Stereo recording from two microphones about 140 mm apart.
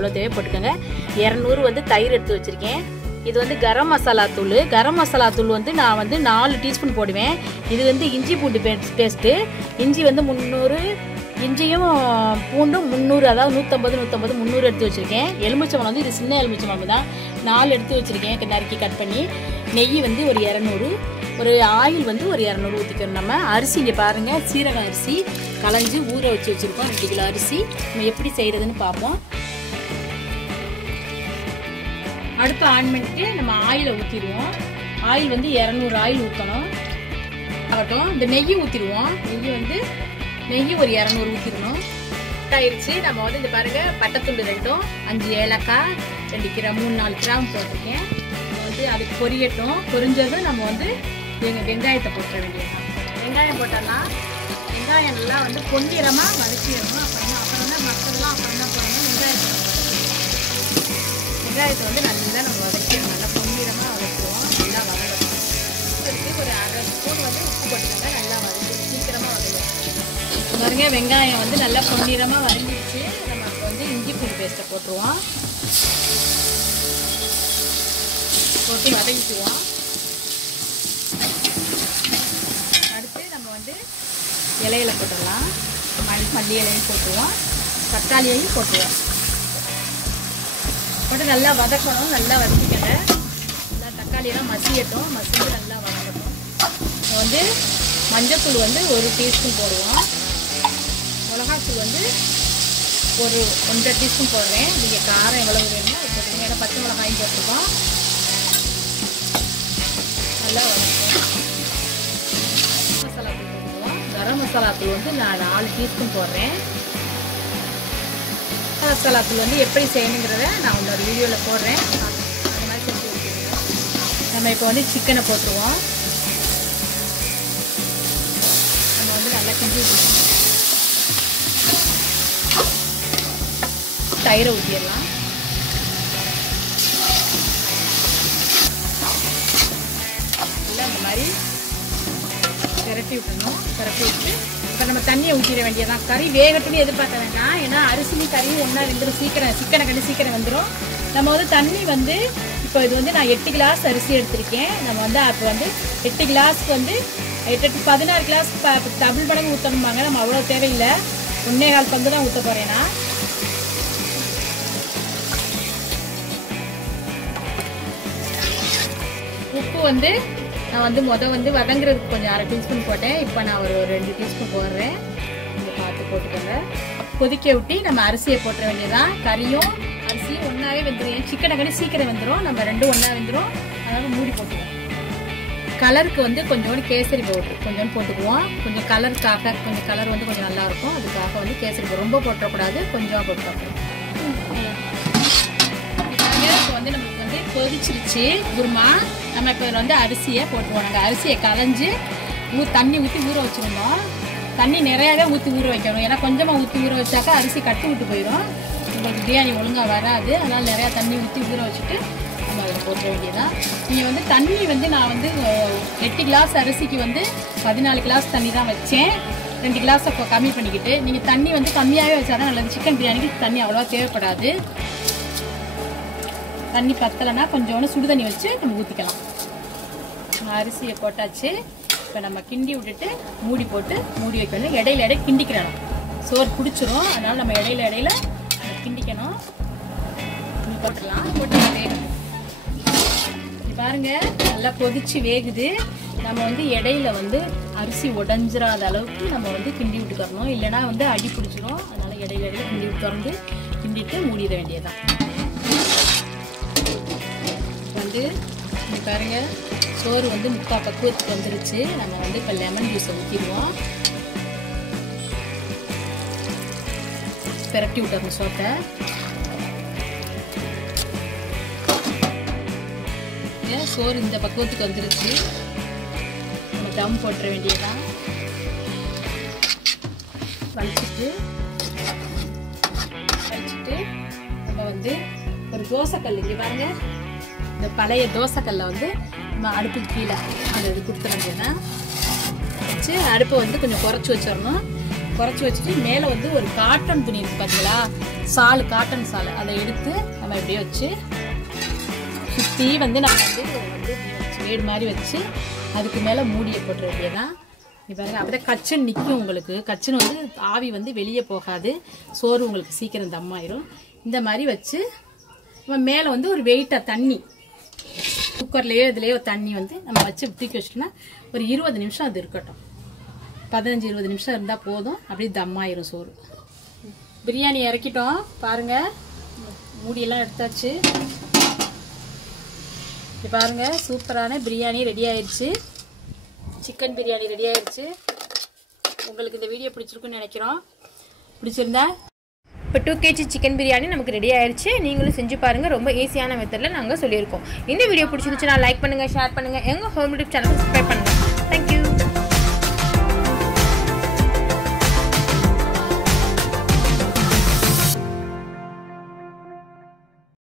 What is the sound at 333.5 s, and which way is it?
Speech, 30° right (ahead or behind).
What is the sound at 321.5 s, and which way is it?
Speech, 75° left (ahead or behind).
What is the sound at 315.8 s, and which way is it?
Speech, 70° left (ahead or behind).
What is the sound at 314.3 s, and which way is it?
Speech, 60° left (ahead or behind).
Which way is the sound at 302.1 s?
Centre (ahead or behind).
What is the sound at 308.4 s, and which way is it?
Speech, 75° left (ahead or behind).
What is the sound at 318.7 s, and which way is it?
Speech, 90° left.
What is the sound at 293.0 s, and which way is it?
Speech, 90° left.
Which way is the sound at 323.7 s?
75° left (ahead or behind).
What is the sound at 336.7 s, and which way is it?
Speech, 20° right (ahead or behind).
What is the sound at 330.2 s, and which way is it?
Speech, 40° right (ahead or behind).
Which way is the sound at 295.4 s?
70° left (ahead or behind).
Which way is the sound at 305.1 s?
Centre (ahead or behind).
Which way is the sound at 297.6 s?
35° left (ahead or behind).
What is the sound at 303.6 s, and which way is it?
Music, centre (ahead or behind).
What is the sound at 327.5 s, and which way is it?
Speech, 30° right (ahead or behind).